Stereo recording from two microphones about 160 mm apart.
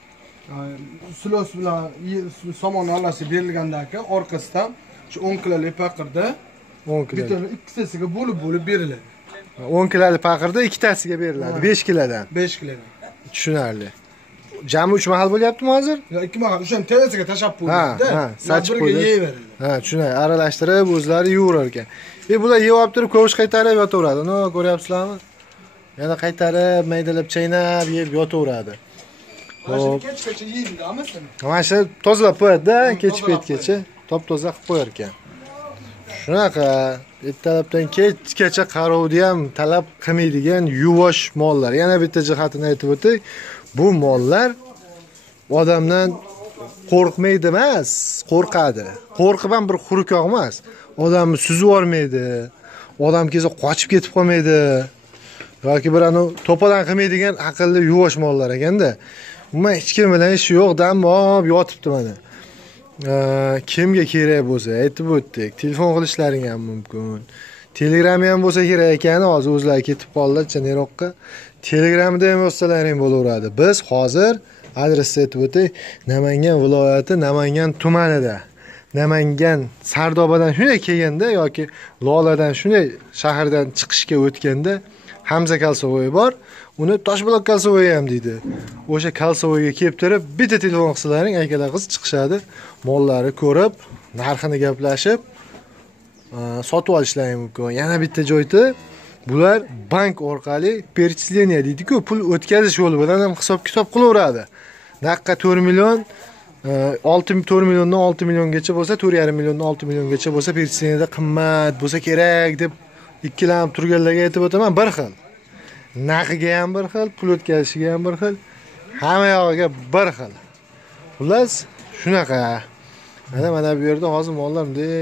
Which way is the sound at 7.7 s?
90° right.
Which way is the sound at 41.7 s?
15° left (ahead or behind).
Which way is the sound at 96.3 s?
Centre (ahead or behind).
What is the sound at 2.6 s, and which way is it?
Speech, 90° right.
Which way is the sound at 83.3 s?
5° right (ahead or behind).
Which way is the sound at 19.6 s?
10° left (ahead or behind).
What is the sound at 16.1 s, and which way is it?
Speech, 90° right.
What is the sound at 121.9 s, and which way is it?
Speech, 5° right (ahead or behind).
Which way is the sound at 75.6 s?
65° left (ahead or behind).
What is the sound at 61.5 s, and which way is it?
Speech, 20° left (ahead or behind).